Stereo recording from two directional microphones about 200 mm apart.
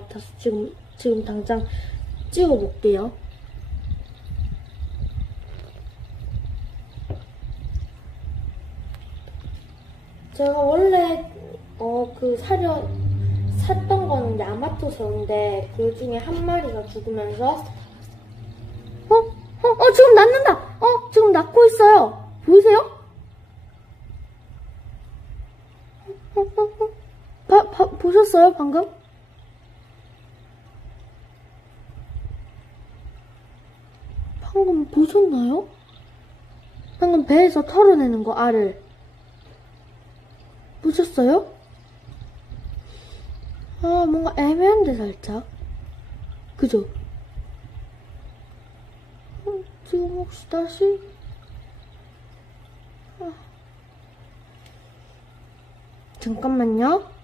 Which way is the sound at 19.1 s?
10° left (ahead or behind).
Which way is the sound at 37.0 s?
15° left (ahead or behind).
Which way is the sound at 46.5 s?
15° left (ahead or behind).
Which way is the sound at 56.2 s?
20° left (ahead or behind).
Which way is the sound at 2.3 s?
20° left (ahead or behind).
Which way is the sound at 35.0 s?
30° left (ahead or behind).